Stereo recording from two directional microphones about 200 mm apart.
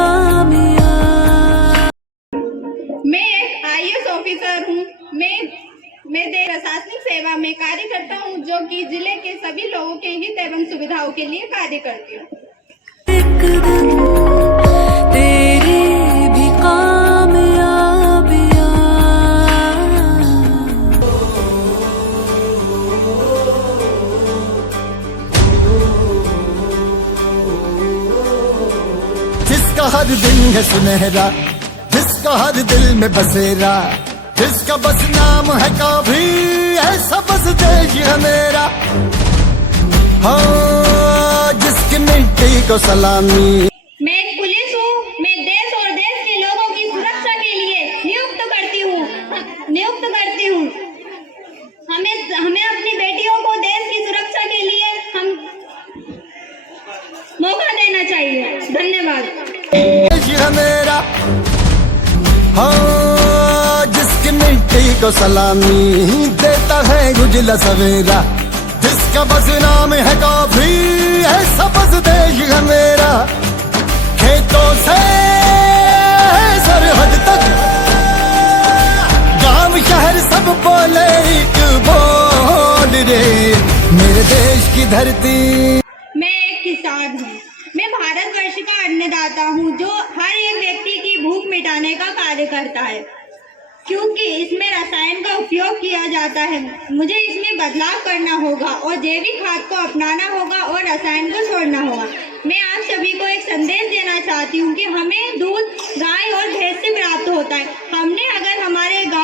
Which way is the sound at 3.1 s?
40° right (ahead or behind).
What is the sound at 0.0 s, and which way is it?
Music, centre (ahead or behind).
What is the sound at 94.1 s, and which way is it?
A woman's voice, 40° right (ahead or behind).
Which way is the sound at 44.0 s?
40° right (ahead or behind).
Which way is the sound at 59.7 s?
35° right (ahead or behind).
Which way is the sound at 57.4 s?
40° right (ahead or behind).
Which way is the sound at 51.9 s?
40° right (ahead or behind).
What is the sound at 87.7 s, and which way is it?
A woman's voice, 40° right (ahead or behind).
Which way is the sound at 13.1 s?
Centre (ahead or behind).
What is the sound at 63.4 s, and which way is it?
Music, centre (ahead or behind).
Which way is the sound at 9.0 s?
40° right (ahead or behind).